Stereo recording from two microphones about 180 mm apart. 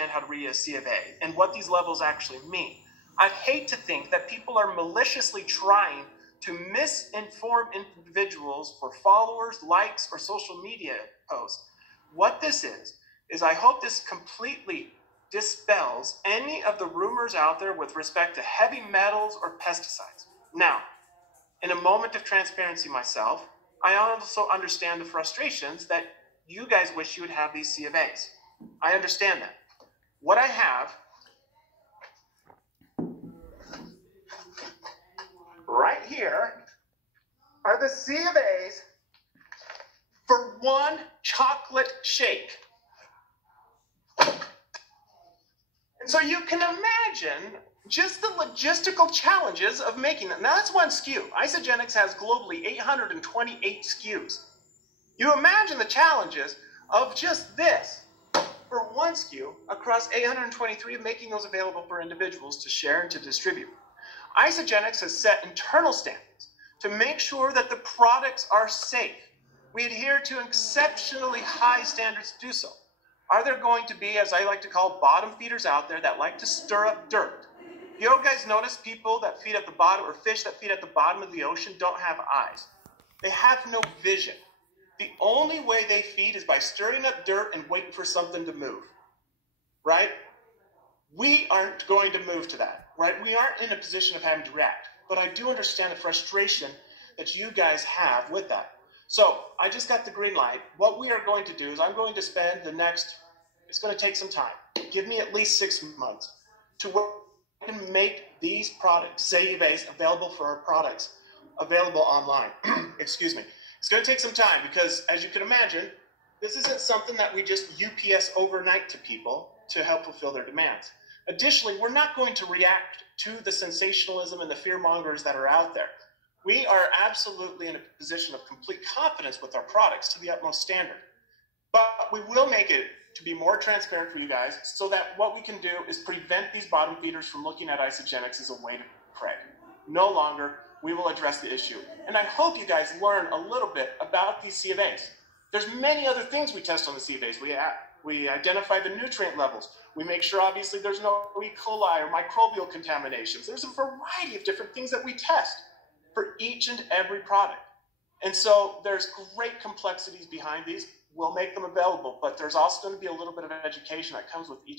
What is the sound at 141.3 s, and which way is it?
Speech, 15° right (ahead or behind).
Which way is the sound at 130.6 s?
25° right (ahead or behind).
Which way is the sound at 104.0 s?
20° right (ahead or behind).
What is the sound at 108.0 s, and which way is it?
Speech, 20° left (ahead or behind).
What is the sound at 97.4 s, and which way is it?
Speech, 20° right (ahead or behind).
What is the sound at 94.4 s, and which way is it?
Speech, 20° left (ahead or behind).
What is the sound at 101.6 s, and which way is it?
Speech, 20° right (ahead or behind).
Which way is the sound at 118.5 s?
20° right (ahead or behind).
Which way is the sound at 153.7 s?
15° right (ahead or behind).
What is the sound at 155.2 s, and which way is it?
Speech, 10° right (ahead or behind).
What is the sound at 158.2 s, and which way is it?
Speech, 5° right (ahead or behind).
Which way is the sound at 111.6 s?
20° right (ahead or behind).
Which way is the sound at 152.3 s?
35° right (ahead or behind).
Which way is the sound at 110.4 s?
45° right (ahead or behind).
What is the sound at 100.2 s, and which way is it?
Speech, 20° right (ahead or behind).